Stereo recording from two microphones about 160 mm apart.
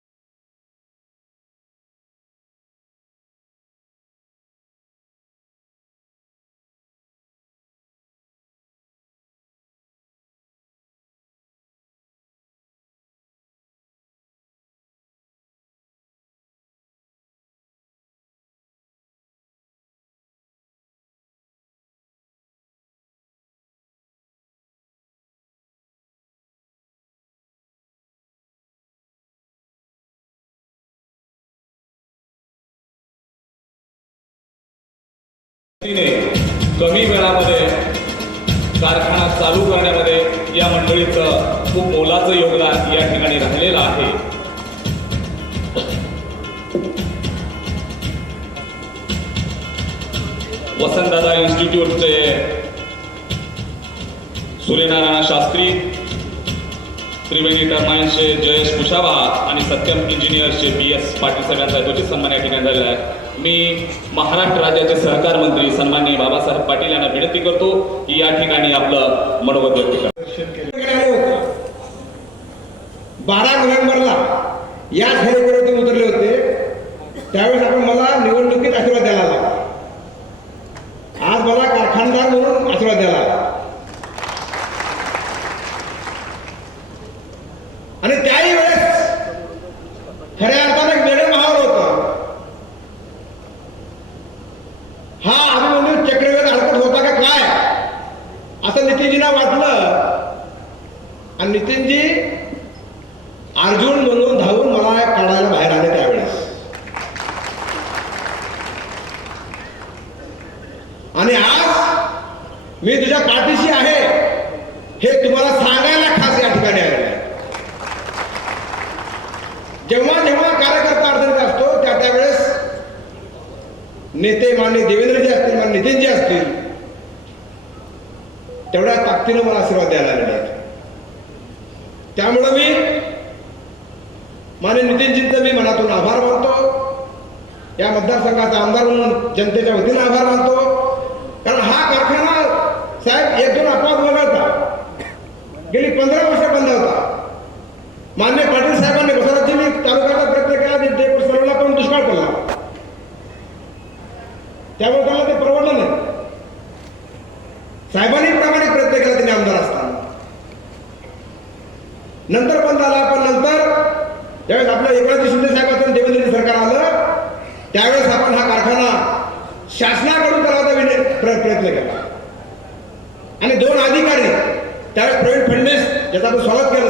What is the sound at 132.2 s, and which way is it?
A man's voice, 45° left (ahead or behind).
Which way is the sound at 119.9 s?
50° left (ahead or behind).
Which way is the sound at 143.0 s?
50° left (ahead or behind).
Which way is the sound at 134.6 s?
50° left (ahead or behind).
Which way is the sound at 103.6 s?
50° left (ahead or behind).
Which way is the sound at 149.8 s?
50° left (ahead or behind).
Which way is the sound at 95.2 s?
50° left (ahead or behind).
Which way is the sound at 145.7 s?
50° left (ahead or behind).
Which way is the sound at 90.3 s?
50° left (ahead or behind).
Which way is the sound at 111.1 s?
50° left (ahead or behind).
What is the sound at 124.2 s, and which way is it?
A man's voice, 50° left (ahead or behind).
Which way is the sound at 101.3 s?
50° left (ahead or behind).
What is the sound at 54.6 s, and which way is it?
A man's voice, 30° left (ahead or behind).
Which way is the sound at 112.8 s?
50° left (ahead or behind).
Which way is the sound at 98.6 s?
50° left (ahead or behind).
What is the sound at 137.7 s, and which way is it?
A man's voice, 45° left (ahead or behind).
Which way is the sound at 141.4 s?
50° left (ahead or behind).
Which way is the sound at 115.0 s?
50° left (ahead or behind).